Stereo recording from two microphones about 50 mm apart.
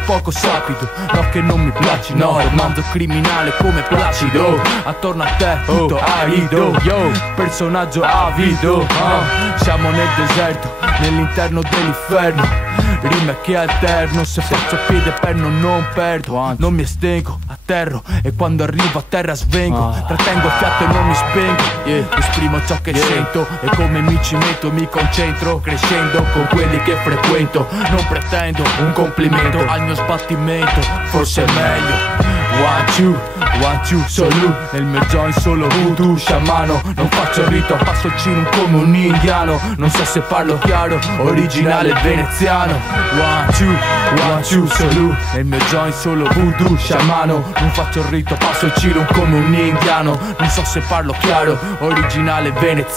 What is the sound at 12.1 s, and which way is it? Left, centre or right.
Music, centre.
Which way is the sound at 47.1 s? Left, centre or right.
Centre.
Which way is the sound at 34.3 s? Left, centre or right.
Centre.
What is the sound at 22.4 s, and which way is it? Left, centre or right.
Music, centre.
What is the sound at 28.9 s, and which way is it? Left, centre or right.
Music, centre.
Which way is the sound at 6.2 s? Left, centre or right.
Centre.